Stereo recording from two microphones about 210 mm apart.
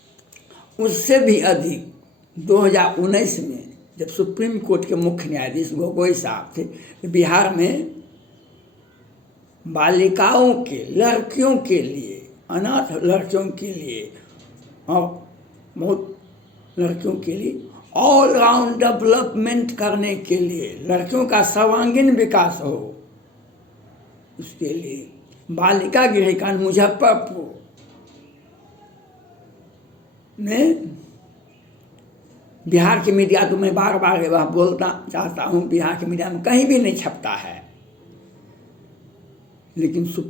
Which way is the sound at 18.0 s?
10° right (ahead or behind).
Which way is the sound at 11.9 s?
40° right (ahead or behind).